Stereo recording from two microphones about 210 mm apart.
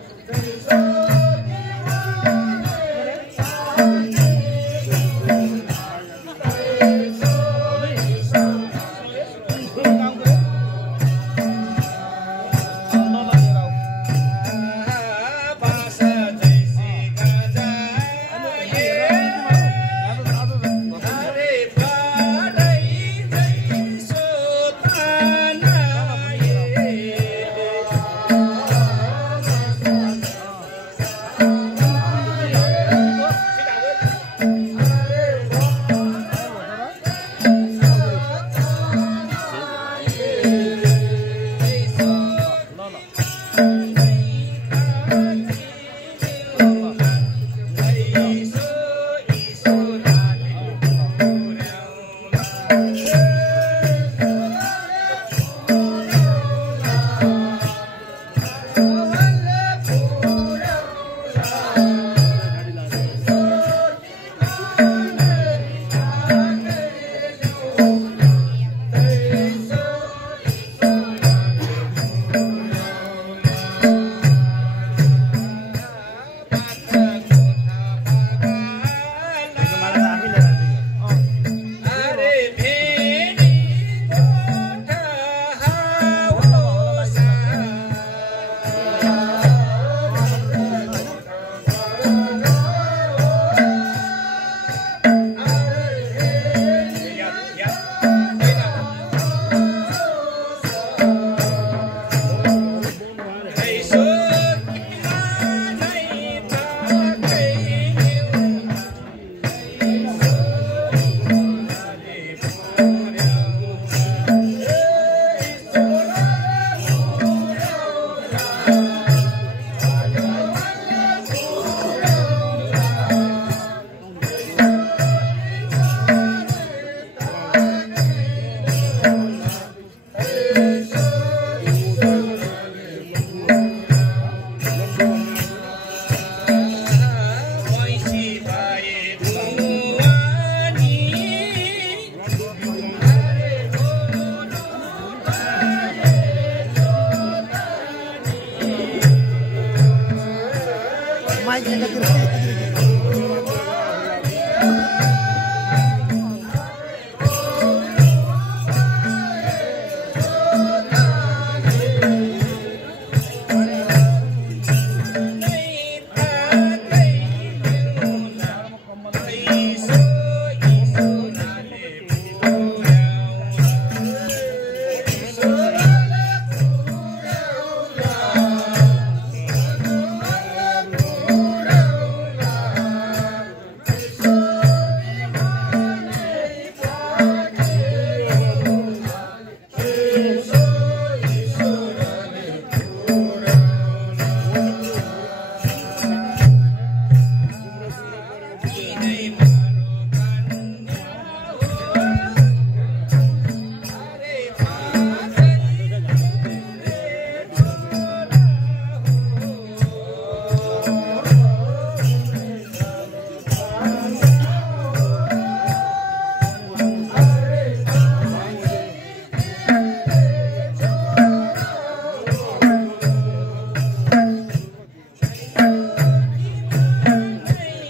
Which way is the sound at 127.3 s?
50° right (ahead or behind).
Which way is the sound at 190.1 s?
45° right (ahead or behind).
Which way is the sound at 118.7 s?
50° right (ahead or behind).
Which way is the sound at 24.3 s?
45° right (ahead or behind).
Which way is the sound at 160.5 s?
50° right (ahead or behind).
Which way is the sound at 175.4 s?
50° right (ahead or behind).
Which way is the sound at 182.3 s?
50° right (ahead or behind).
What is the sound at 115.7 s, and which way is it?
Music, 50° right (ahead or behind).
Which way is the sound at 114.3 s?
50° right (ahead or behind).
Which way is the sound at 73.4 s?
45° right (ahead or behind).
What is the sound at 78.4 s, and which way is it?
Music, 45° right (ahead or behind).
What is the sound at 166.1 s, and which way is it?
Music, 50° right (ahead or behind).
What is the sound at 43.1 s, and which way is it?
Music, 50° right (ahead or behind).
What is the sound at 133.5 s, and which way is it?
Music, 45° right (ahead or behind).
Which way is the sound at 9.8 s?
35° right (ahead or behind).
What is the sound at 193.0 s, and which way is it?
Music, 45° right (ahead or behind).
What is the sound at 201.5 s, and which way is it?
Music, 45° right (ahead or behind).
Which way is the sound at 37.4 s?
45° right (ahead or behind).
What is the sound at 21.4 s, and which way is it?
Music, 45° right (ahead or behind).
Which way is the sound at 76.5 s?
50° right (ahead or behind).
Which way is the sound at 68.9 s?
45° right (ahead or behind).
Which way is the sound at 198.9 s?
45° right (ahead or behind).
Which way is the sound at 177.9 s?
50° right (ahead or behind).